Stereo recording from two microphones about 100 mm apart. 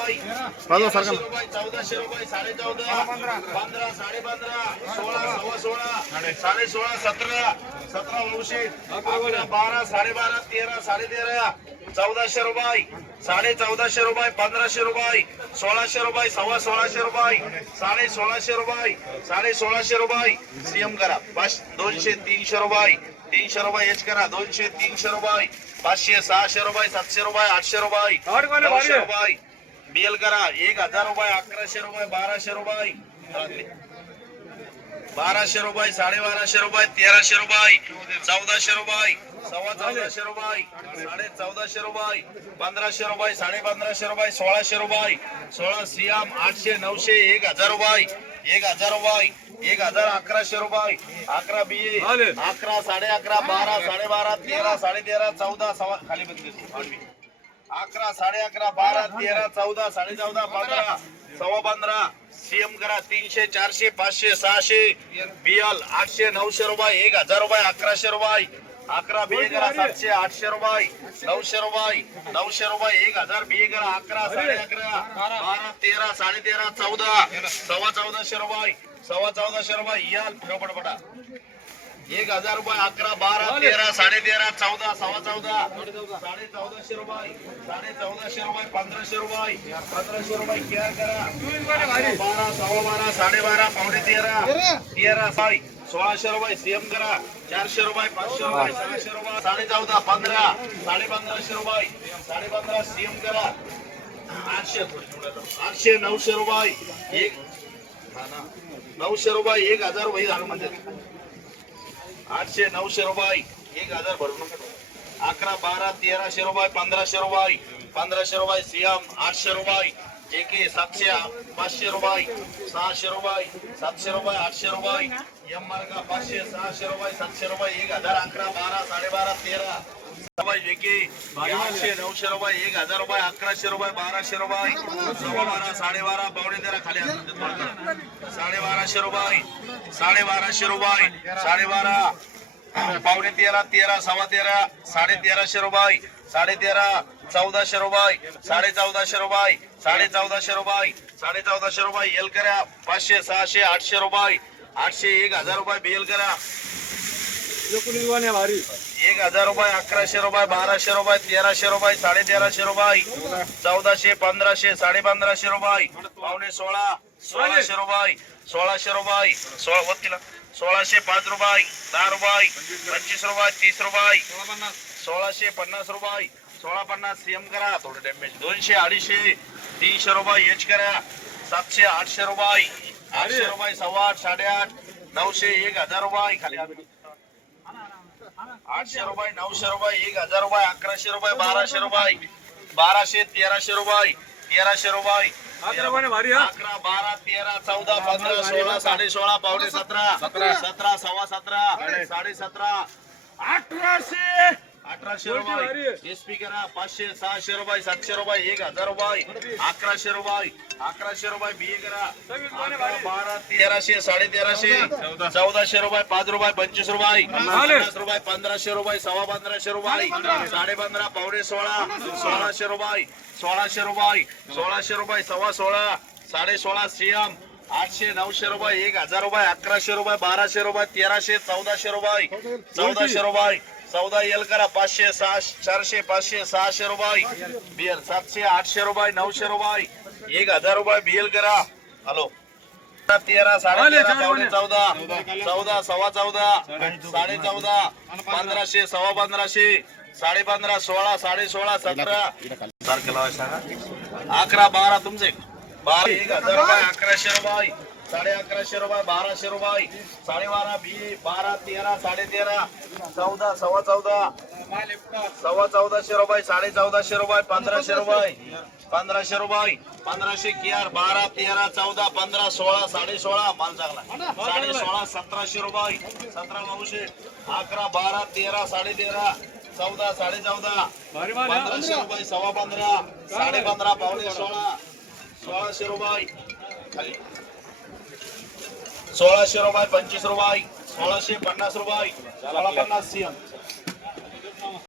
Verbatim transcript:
चौदाशे रुपये चौदाशे रुपये साढ़े चौदह पंद्रह साढ़े पंद्रह सोलह सवा सोलह साढ़े सोलह सत्रह सत्रह नऊशे बारह साढ़े बारह तेरह साढ़े तेरह चौदाशे रुपये साढ़े चौदाशे रुपये पंद्रहशे रुपये सोळाशे रुपये सव्वा सोळाशे रुपये साढ़े सोळाशे रुपये साढ़े सोळाशे रुपये सीएम करा बस दोनशे तीनशे रुपये तीनशे रुपये एच करा दोनशे तीनशे रुपये पाचशे सहाशे रुपये सातशे रुपये आठशे रुपये नऊशे रुपये बिल करा एक हजार रुपये अकराशे रुपये बाराशे रुपये बाराशे रुपये साढ़े बाराशे रुपये तेराशे रुपये चौदाशे रुपये सव्वा चौदाशे रुपये साढ़े चौदाशे रुपये पंधराशे रुपये साढ़े पंधराशे रुपये सोळाशे रुपये सोळा सियाम आठशे नऊशे एक हजार रुपये एक हजार रुपये एक हजार अकराशे रुपये अकरा बी अकरा साढ़े अकरा बारह साढ़े बारह तेरह साढ़े तेरह चौदह सवा खाली बंद अकरा साढ़े अकरा बारह तेरह चौदह साढ़े चौदह पंद्रह सवा पंद्रह सीएम करा तीनशे चारशे पाचशे सहाशे बियल आठशे नऊशे रुपये एक हजार रुपये अकराशे रुपये अकरा बी करा सातशे आठशे रुपये नऊशे रुपये नऊशे रुपये एक हजार बी करा अकरा साढ़े अकरा बारह तेरह साढ़े तेरह चौदह सवा चौदाशे रुपये सवा चौदाशे रुपये याल पटा एक हजार रुपये अकरा बारह तेरह साढ़े तेरह चौदह सवा चौदह साढ़े चौदाशे रुपये साढ़े चौदाशे रुपये पंद्रहशे रुपये पंद्रहशे रुपये क्या करा बारह सवा बारह साढ़े बारह पौने तेरह तेरह साई सोळाशे रुपये सीएम करा चारशे रुपये पाचशे रुपये सहाशे रुपये साढ़े चौदह पंद्रह साढ़े पंद्रहशे रुपये साढ़े पंद्रह सीएम करा आठशे आठशे नऊशे रुपये एक नऊशे रुपये एक हजार वही झालं म्हणजे आठशे नऊशे रुपये एक हजार भरून अकरा बारह तेराशे रुपये पंधराशे रुपये पंधराशे रुपये सीएम आठशे रुपये एके सातशे पाचशे रुपये सहाशे रुपये सातशे रुपये आठशे रुपये एम मार्ग पाचशे सहाशे रुपये सातशे रुपये एक हजार अकरा बारह साढ़े बारह तेरह आठशे नऊशे रुपये एक हजार रुपये अकराशे रुपये बाराशे रुपये सव्वा बारह साढ़े बारह पौने तेरह खाली साढ़े बाराशे रुपये साढ़े बाराशे रुपये साढ़े बारह पौने तेरह तेरह सवा तेरह साढ़े तेराशे रुपये साढ़े तेरह चौदाशे रुपये साढ़े चौदाशे रुपये साढ़े चौदाशे रुपये साढ़े चौदाशे रुपये एल करा पाचशे सहाशे आठशे रुपये आठशे एक हजार रुपये बेल करा एक हजार रुपये अकराशे रुपये बाराशे रुपये तेराशे रुपये साढ़े तेराशे रुपये चौदाशे पंधराशे साढ़े पंधराशे रुपये पावणे सोळा सोळाशे रुपये सोळाशे रुपये सोळा सोळाशे पाच रुपये दहा रुपये पंचवीस रुपये तीस रुपये सोळाशे पन्नास रुपये सोळा पन्नास सीएम करा थोडे डॅमेज दोनशे अडीचशे तीनशे रुपये एच करा सातशे आठशे रुपये आठशे रुपये सव्वा आठ साढ़े आठ नऊशे एक हजार रुपये खाली आठशे रुपये नऊशे रुपये एक हजार रुपये अकराशे रुपये बाराशे रुपये बाराशे तेराशे रुपये तेराशे रुपये अकरा बारह तेरह चौदह पंद्रह सोळा साढ़े सोळा पावणे सतरा सतरा सव्वा सतरा साढ़े सतरा अठराशे अठराशे रुपये एसपी करा पाचशे सहाशे रुपये सातशे रुपये एक हजार रुपये अकराशे रुपये अकराशे रुपये बी करा बारह तेराशे साढ़े तेराशे चौदाशे रुपये पाच रुपये पंचवीस रुपये पन्नास रुपये पंधराशे रुपये सव्वा पंधराशे रुपये साढ़े पंधरा पावणे सोळा सोळाशे रुपये सोळाशे रुपये सोळाशे रुपये सव्वा सोळा साढ़े सोळा सीएम आठशे नऊशे रुपये एक हजार रुपये अकराशे रुपये बाराशे रुपये तेराशे चौदाशे रुपये चौदाशे रुपये चौदा एल करा पाचशे सहा चारशे पाचशे सहाशे रुपये बिल सातशे आठशे रुपये नऊशे रुपये एक हजार रुपये बिल करा हॅलो तेरह साढ़े तेरह पावणे चौदा चौदा सव्वा चौदा साढ़े चौदा पंधराशे सव्वा पंधराशे साढ़े पंधरा सोळा साढ़े सोळा सतरा अकरा बारा तुमचे बारा एक हजार रुपये अकराशे रुपये साढ़े अकराशे रुपये बाराशे रुपये साढ़े बारह बी बारह तेरह साढ़े तेरह चौदह सवा चौदह सवा चौदाशे रुपये साढ़े चौदाशे रुपये पंधराशे रुपये पंधराशे रुपये पंधराशे कियार बारह तेरह चौदह पंधरा सोळा साढ़े सोळा माल चांगला साढ़े सोळा सतराशे रुपये सतरा नऊशे अकरा बारह तेरह साढ़े तेरह चौदह साढ़े चौदह पंधराशे रुपये सवा पंधरा साढ़े पंधरा पावणे सोळा सोळाशे रुपये खाली सोळाशे रुपये पंचवीस रुपये सोळाशे पन्नास रुपये सोळा पन्नास सीएम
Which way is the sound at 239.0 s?
35° left (ahead or behind).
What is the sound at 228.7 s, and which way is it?
A man's voice, 40° left (ahead or behind).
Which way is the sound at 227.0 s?
55° left (ahead or behind).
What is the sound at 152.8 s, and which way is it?
Speech, 45° left (ahead or behind).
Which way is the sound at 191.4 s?
55° left (ahead or behind).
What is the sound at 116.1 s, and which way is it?
A man's voice, 30° left (ahead or behind).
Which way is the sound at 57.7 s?
80° left.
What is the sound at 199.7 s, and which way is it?
Speech, 70° left (ahead or behind).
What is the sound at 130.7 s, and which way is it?
Speech, 20° left (ahead or behind).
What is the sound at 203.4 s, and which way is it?
Speech, 35° left (ahead or behind).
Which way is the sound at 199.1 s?
90° left.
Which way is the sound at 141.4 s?
20° left (ahead or behind).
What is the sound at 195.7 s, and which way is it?
Speech, 30° left (ahead or behind).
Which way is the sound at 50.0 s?
5° left (ahead or behind).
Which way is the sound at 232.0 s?
10° right (ahead or behind).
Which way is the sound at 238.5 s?
20° left (ahead or behind).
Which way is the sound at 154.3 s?
35° left (ahead or behind).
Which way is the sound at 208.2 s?
45° left (ahead or behind).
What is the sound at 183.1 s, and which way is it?
Speech, 45° left (ahead or behind).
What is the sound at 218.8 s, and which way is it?
A man's voice, 35° left (ahead or behind).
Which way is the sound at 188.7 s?
35° left (ahead or behind).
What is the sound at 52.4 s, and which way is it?
Speech, 30° left (ahead or behind).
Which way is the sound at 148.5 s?
30° left (ahead or behind).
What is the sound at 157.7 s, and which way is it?
Speech, 20° right (ahead or behind).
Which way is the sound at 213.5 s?
40° left (ahead or behind).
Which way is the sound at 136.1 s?
25° left (ahead or behind).